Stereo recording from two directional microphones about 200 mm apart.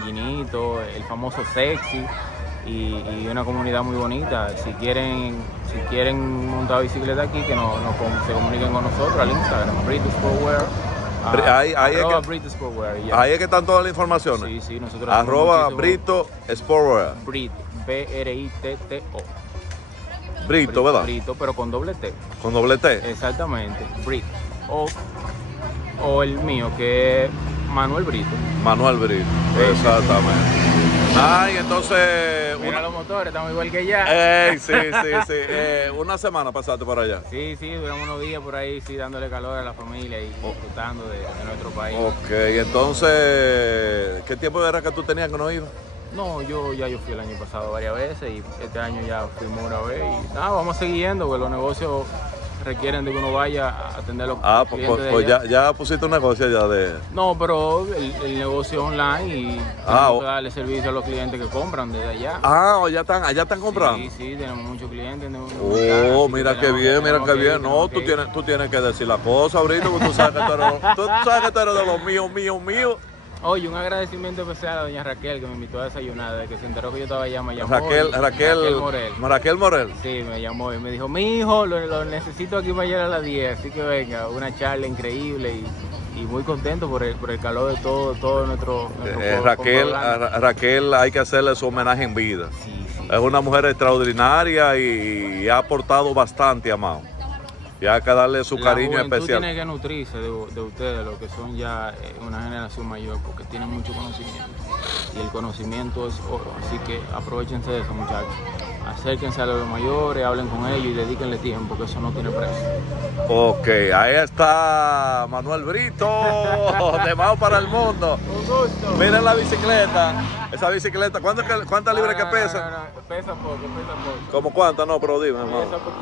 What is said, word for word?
Guinito, el famoso Sexy y, y una comunidad muy bonita. Si quieren, si quieren montar bicicleta aquí, que no, no, se comuniquen con nosotros al Instagram, Brito Sportwear. Uh, ahí, ahí, es que, Brito Sportwear, yeah. Ahí es que están todas las informaciones. Sí, sí, nosotros arroba Brito Sportwear. Brito, B R I T T O. Brito, ¿verdad? Brito, pero con doble T. Con doble T. Exactamente, Brito. O, o el mío, que es Manuel Brito. Manuel Brito, sí, exactamente. Sí. Ay, entonces... Mira una... los motores, estamos igual que ya. Ey, sí, sí, sí. Eh, una semana pasaste por allá. Sí, sí, duramos unos días por ahí, sí, dándole calor a la familia y oh. disfrutando de, de nuestro país. Ok, entonces, ¿qué tiempo era que tú tenías que no ibas? No, yo ya yo fui el año pasado varias veces y este año ya fuimos una vez y nada, vamos a seguir yendo, porque los negocios requieren de que uno vaya a atender a los ah, clientes. Ah, pues, pues ya, ya pusiste un negocio ya de... No, pero el, el negocio online y ah, tenemos que darle servicio a los clientes que compran desde allá. Ah, ¿o ya están, allá están comprando? Sí, sí, tenemos muchos clientes. Tenemos oh, muchos, mira qué bien, mira qué bien. No, tú tienes, tú tienes que decir la cosa, Brito, porque tú sabes que tú eres, tú sabes que tú eres de los míos, míos, míos. Oye, un agradecimiento especial a doña Raquel, que me invitó a desayunar, desde que se enteró que yo estaba allá, me llamó. Raquel, y, Raquel, Raquel Morel. Raquel Morel. Sí, me llamó y me dijo, mi hijo, lo, lo necesito aquí mañana a las diez, así que venga, una charla increíble y, y muy contento por el, por el calor de todo, todo nuestro, nuestro eh, pueblo, Raquel, a Raquel hay que hacerle su homenaje en vida. Sí, sí, es una mujer extraordinaria y, y ha aportado bastante, amado. Y hay que darle su cariño especial. La juventud tiene que nutrirse de, de ustedes, los que son ya eh, una generación mayor, porque tienen mucho conocimiento. Y el conocimiento es oro, así que aprovechense de eso, muchachos. Acérquense a los mayores, hablen con ellos y dedíquenle tiempo, porque eso no tiene precio. Ok, ahí está Manuel Brito, de Mao para el Mundo. Un gusto. Miren la bicicleta, esa bicicleta, ¿cuántas, cuántas libras que pesa? No, no, no, pesa poco, pesa poco. ¿Cómo cuántas? No, pero dime, hermano.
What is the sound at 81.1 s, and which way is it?
Speech, 10° left (ahead or behind).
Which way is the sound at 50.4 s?
Centre (ahead or behind).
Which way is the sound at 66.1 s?
20° left (ahead or behind).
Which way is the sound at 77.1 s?
5° left (ahead or behind).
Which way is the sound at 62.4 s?
20° left (ahead or behind).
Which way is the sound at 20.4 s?
15° left (ahead or behind).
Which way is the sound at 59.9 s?
20° left (ahead or behind).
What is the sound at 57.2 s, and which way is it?
Speech, 5° left (ahead or behind).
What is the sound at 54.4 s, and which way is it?
Speech, 20° left (ahead or behind).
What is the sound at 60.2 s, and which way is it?
Speech, 5° left (ahead or behind).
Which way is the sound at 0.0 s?
10° left (ahead or behind).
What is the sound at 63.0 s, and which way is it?
Speech, 20° left (ahead or behind).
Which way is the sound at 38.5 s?
10° left (ahead or behind).